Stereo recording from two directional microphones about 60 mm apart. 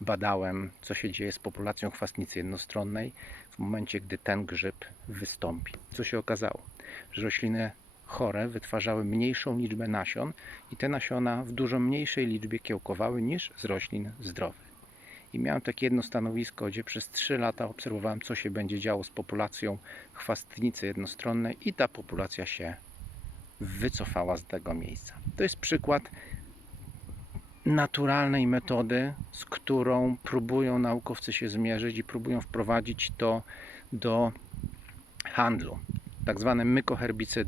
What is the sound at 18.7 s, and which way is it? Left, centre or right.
Speech, right.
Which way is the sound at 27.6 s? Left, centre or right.
Right.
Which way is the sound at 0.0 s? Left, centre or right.
Right.